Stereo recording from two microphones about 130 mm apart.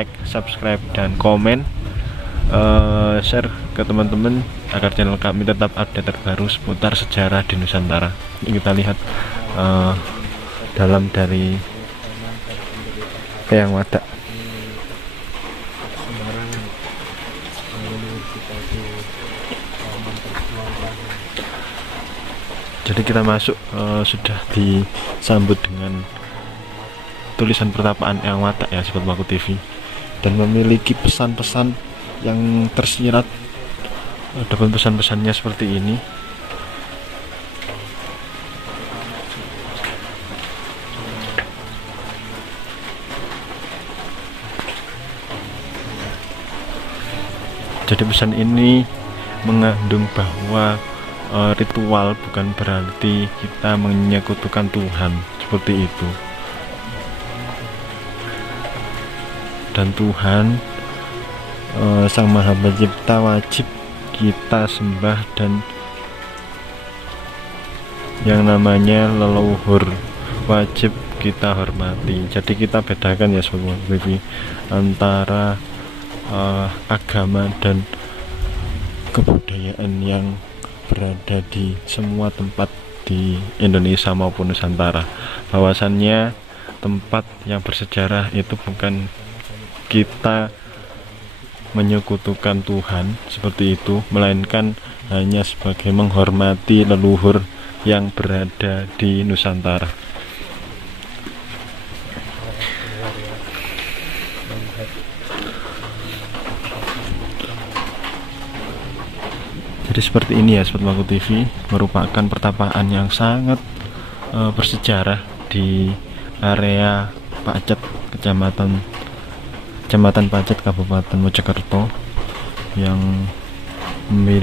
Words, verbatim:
like, subscribe, dan komen, uh, share ke teman-teman agar channel kami tetap update terbaru seputar sejarah di Nusantara. Ini kita lihat uh, dalam dari Eyang Wadak. Jadi kita masuk uh, sudah disambut dengan tulisan pertapaan Eyang Wadak ya, Sobat Paku T V, dan memiliki pesan-pesan yang tersirat. Ada pesan-pesannya seperti ini. Jadi pesan ini mengandung bahwa uh, ritual bukan berarti kita menyekutukan Tuhan, seperti itu. Dan Tuhan uh, Sang Maha Pencipta wajib kita sembah, dan yang namanya leluhur wajib kita hormati. Jadi kita bedakan ya Sobat T V antara uh, agama dan kebudayaan yang berada di semua tempat di Indonesia maupun Nusantara. Bahwasannya tempat yang bersejarah itu bukan kita menyekutukan Tuhan seperti itu, melainkan hanya sebagai menghormati leluhur yang berada di Nusantara. Jadi seperti ini ya Sobat Paku T V, merupakan pertapaan yang sangat uh, bersejarah di area Pacet, Kecamatan Kecamatan Pacet, Kabupaten Mojokerto, yang memiliki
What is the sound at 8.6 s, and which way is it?
Speech, 30° left (ahead or behind).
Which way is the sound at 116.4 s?
25° left (ahead or behind).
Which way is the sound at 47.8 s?
35° left (ahead or behind).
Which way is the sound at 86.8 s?
5° left (ahead or behind).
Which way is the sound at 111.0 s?
50° left (ahead or behind).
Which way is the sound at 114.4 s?
50° left (ahead or behind).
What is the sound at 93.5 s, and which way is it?
Speech, 40° left (ahead or behind).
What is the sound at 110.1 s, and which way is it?
Speech, 25° left (ahead or behind).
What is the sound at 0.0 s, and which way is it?
Speech, 15° left (ahead or behind).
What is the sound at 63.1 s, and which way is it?
Speech, 40° left (ahead or behind).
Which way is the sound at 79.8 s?
70° left (ahead or behind).